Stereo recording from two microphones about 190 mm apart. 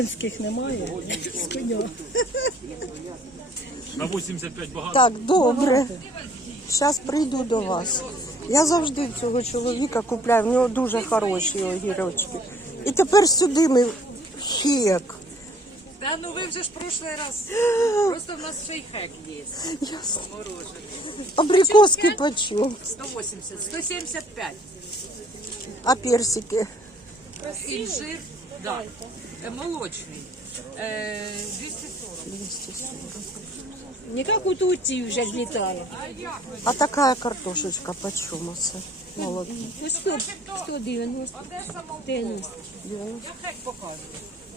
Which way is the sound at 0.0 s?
70° left (ahead or behind).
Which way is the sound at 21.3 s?
25° left (ahead or behind).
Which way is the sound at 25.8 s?
20° left (ahead or behind).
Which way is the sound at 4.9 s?
25° left (ahead or behind).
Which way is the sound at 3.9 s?
15° left (ahead or behind).